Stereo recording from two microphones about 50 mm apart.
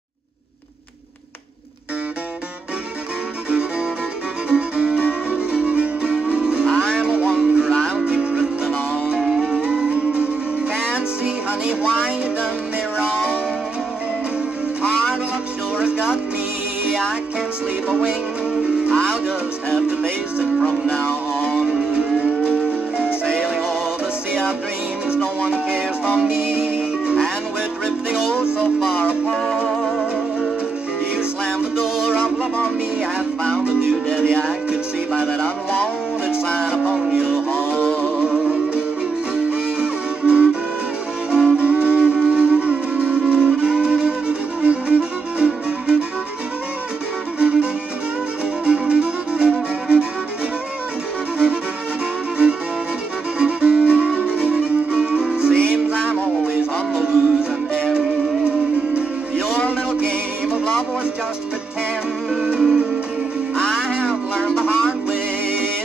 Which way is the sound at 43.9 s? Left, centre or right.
Centre.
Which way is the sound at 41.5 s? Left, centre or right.
Right.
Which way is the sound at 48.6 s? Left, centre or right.
Centre.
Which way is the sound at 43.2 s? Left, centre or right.
Right.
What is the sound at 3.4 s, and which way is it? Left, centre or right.
Music, centre.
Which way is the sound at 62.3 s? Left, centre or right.
Centre.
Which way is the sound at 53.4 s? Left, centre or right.
Centre.